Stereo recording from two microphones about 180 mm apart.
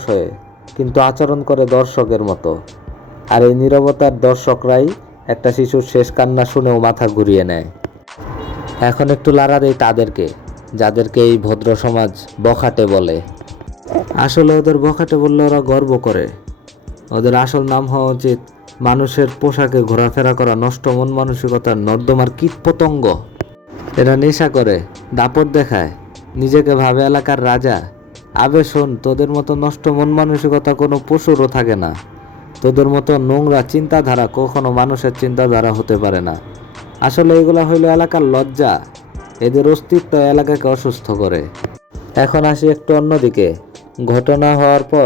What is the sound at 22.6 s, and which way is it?
Speech, 45° left (ahead or behind).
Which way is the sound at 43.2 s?
Centre (ahead or behind).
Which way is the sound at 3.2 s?
40° left (ahead or behind).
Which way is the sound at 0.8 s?
35° left (ahead or behind).